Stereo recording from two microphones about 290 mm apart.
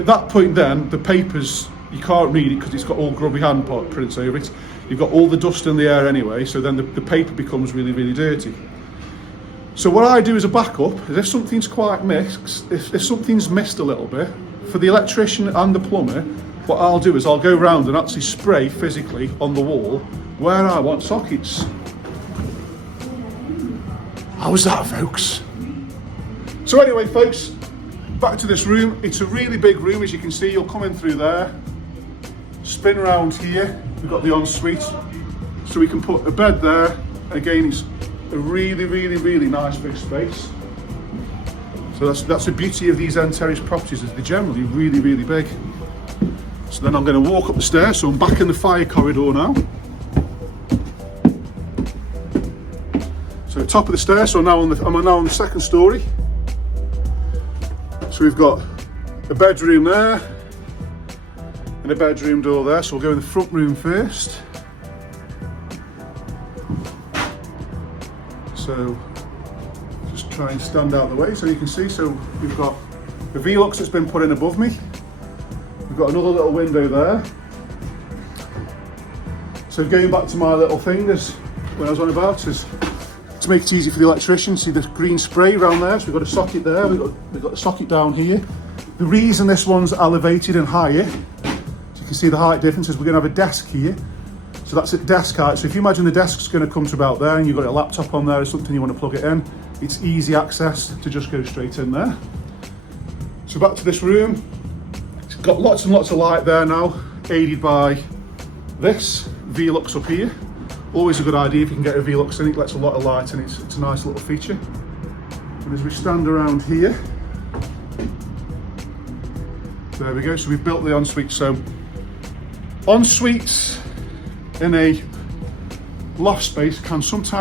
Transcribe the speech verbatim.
At that point then, the papers, you can't read it because it's got all grubby handprints over it. You've got all the dust in the air anyway, so then the, the paper becomes really, really dirty. So what I do as a backup is if something's quite mixed, if, if something's missed a little bit, for the electrician and the plumber, what I'll do is I'll go around and actually spray physically on the wall where I want sockets. How was that, folks? So anyway, folks, back to this room. It's a really big room, as you can see. You'll come in through there, spin around here. We've got the ensuite, so we can put a bed there. Again, it's a really, really, really nice big space. So that's that's the beauty of these end terrace properties, is they're generally really, really big. So then I'm going to walk up the stairs. So I'm back in the fire corridor now. So top of the stairs. So now on the I'm now on the second story. So we've got a bedroom there and a bedroom door there. So we'll go in the front room first. So just try and stand out the way so you can see. So we've got the Velux that's been put in above me. We've got another little window there. So going back to my little thing, is when I was on about, is to make it easy for the electrician. See the green spray around there. So we've got a socket there. We've got we've got a socket down here. The reason this one's elevated and higher, so you can see the height difference, is we're going to have a desk here. So that's at desk height. So if you imagine the desk's going to come to about there, and you've got a laptop on there or something you want to plug it in, it's easy access to just go straight in there. So back to this room. It's got lots and lots of light there now, aided by this Velux up here. Always a good idea if you can get a Velux in, it lets a lot of light in, it's, it's a nice little feature. And as we stand around here, there we go, so we've built the ensuite. So ensuites in a loft space can sometimes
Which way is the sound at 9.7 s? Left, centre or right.
Centre.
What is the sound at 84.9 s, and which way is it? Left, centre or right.
Speech, centre.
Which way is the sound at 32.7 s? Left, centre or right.
Centre.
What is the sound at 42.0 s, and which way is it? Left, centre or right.
A man's voice, centre.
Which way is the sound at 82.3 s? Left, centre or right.
Centre.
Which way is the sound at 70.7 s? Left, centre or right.
Left.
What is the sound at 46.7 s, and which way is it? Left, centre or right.
Speech, centre.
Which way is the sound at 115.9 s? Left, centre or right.
Centre.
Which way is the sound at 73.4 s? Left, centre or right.
Centre.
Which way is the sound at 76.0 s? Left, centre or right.
Centre.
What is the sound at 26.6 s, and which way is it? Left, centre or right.
A man's voice, centre.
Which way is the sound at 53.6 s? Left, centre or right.
Centre.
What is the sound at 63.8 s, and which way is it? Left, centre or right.
Speech, centre.